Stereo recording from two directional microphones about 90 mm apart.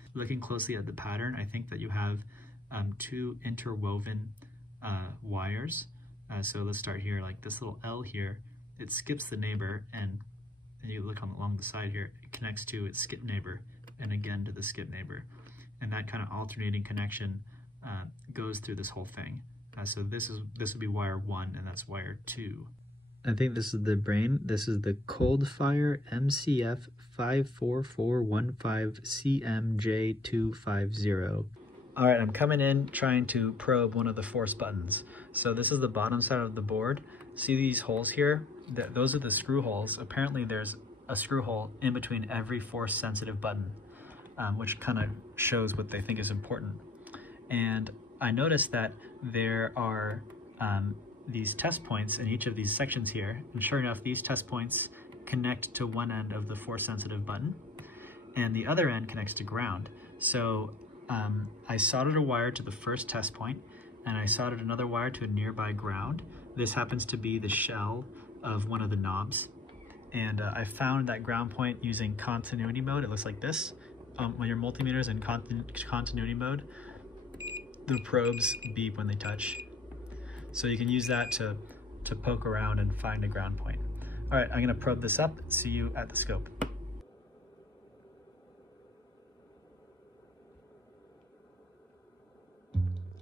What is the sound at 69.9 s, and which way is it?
Speech, 25° right (ahead or behind).